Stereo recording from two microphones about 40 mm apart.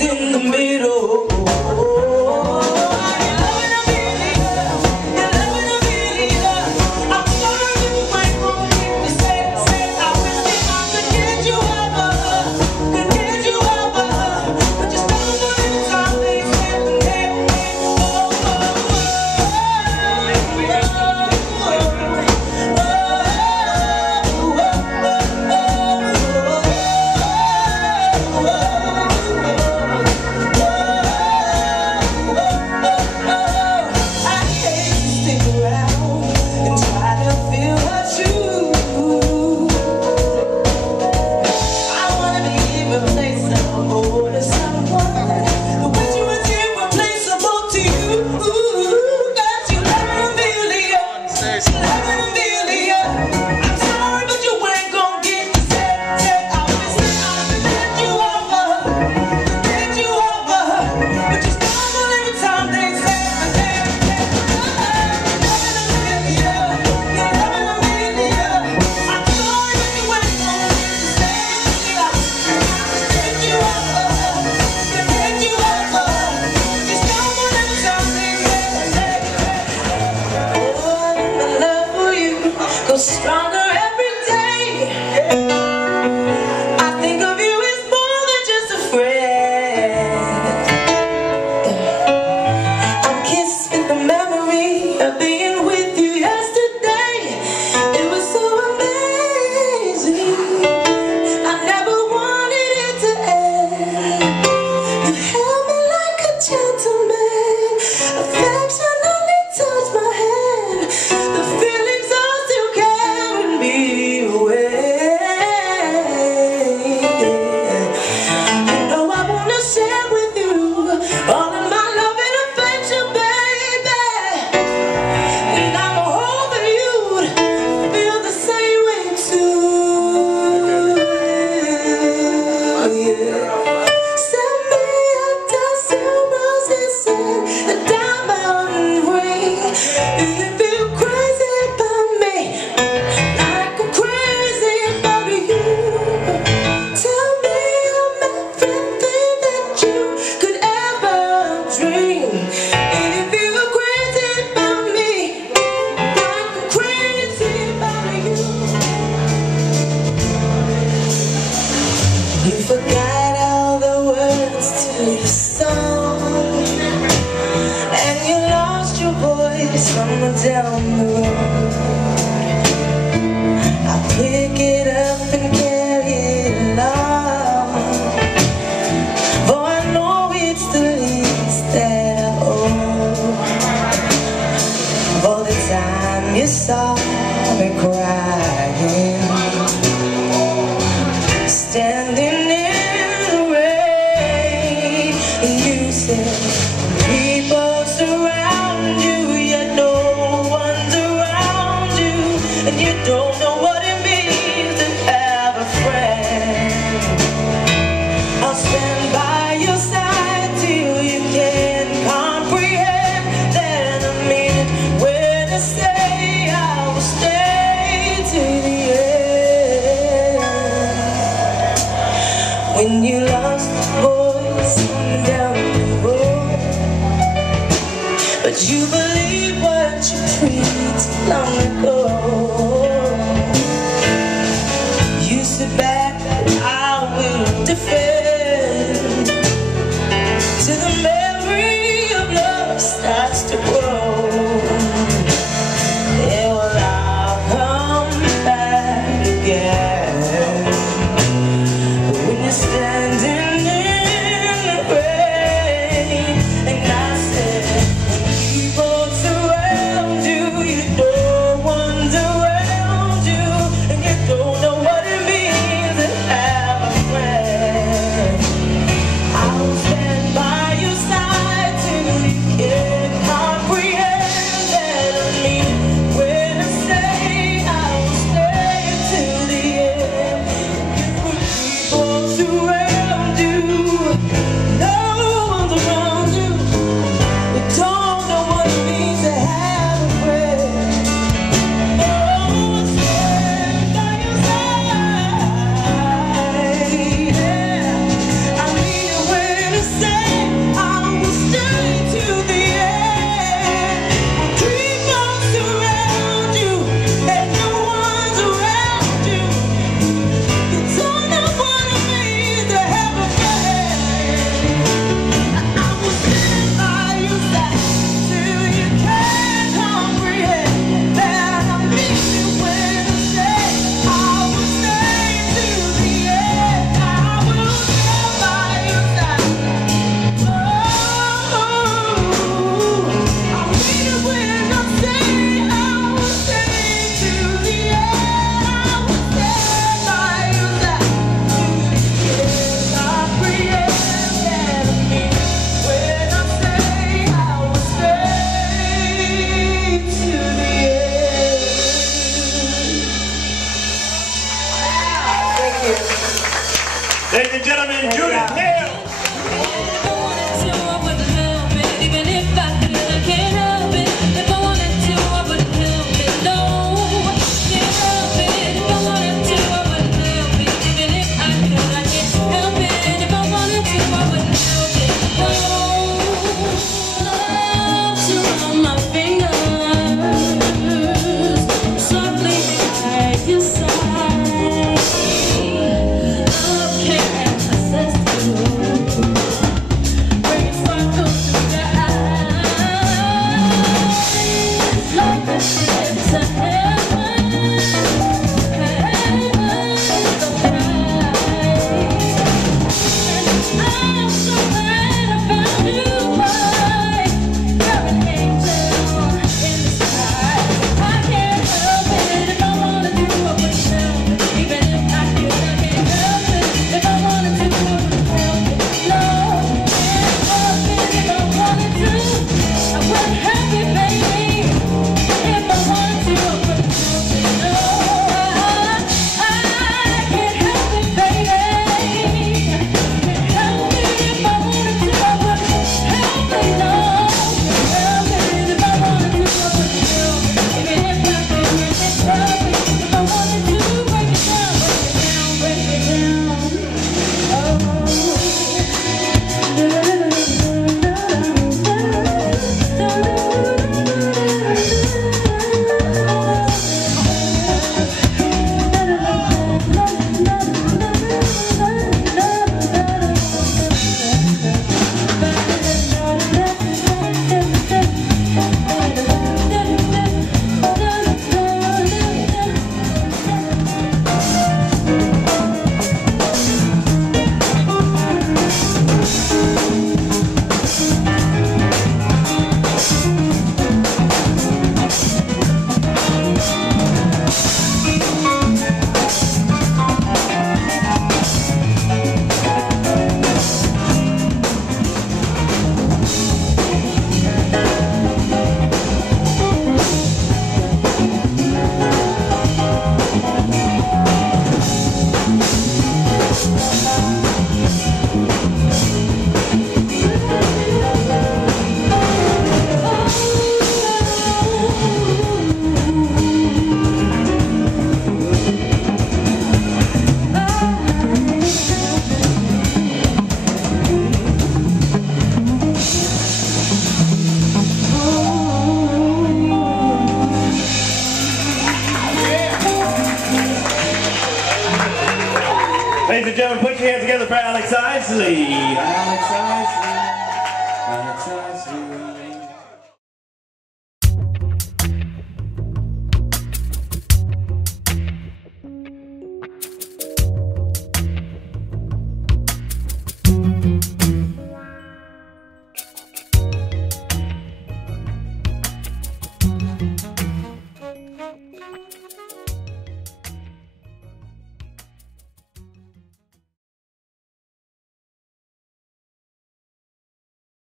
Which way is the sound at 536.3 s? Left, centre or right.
Centre.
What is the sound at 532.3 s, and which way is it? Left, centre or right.
Music, left.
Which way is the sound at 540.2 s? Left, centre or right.
Centre.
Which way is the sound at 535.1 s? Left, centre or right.
Left.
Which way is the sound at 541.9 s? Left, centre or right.
Centre.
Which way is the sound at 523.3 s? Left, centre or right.
Right.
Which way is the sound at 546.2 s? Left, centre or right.
Centre.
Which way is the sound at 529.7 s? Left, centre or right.
Centre.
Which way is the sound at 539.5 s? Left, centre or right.
Centre.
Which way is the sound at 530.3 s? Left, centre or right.
Centre.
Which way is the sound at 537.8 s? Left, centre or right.
Centre.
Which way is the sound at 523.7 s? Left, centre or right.
Right.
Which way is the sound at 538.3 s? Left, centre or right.
Centre.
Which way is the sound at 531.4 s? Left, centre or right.
Centre.